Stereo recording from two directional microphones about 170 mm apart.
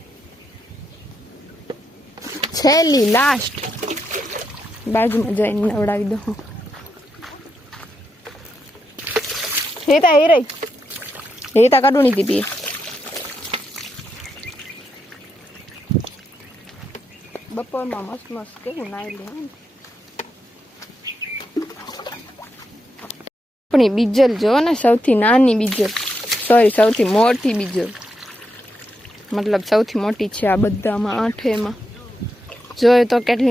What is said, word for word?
છેલ્લી લાસ્ટ બાજુમાં જઈને નવડાવી દો. હેતા એ રહી હેતા કાઢું નહીં પીએ. બપોરમાં મસ્ત મસ્ત કેવું નાઈ લે. આપણી બીજલ જો ને સૌથી નાની બીજલ સોરી સૌથી મોટી બીજલ મતલબ સૌથી મોટી છે આ બધામાં આઠેમાં. જોયે તો કેટલી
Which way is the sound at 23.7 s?
Centre (ahead or behind).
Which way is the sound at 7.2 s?
Centre (ahead or behind).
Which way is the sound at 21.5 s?
25° left (ahead or behind).